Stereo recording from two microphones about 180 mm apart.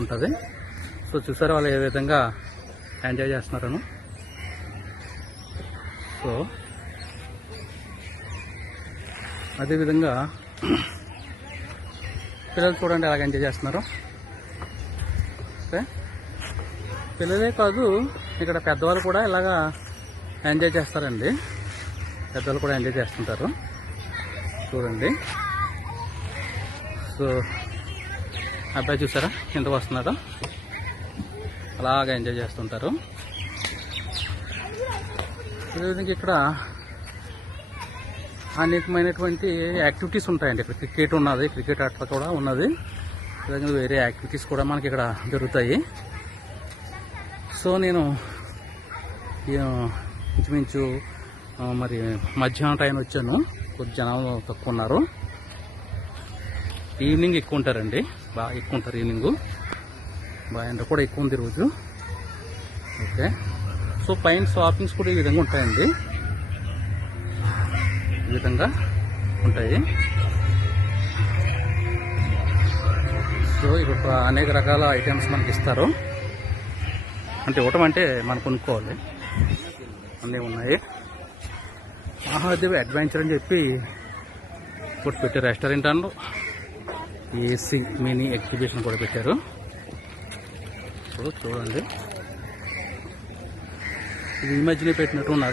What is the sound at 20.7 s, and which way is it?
Speech, 10° right (ahead or behind).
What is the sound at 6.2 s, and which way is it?
Speech, 5° right (ahead or behind).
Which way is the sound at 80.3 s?
15° right (ahead or behind).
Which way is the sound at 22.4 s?
Centre (ahead or behind).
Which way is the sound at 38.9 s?
15° right (ahead or behind).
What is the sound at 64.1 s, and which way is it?
Speech, 20° right (ahead or behind).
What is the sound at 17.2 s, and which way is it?
Speech, 20° right (ahead or behind).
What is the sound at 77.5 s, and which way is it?
Speech, 10° right (ahead or behind).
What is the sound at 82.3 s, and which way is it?
Speech, 20° right (ahead or behind).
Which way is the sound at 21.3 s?
Centre (ahead or behind).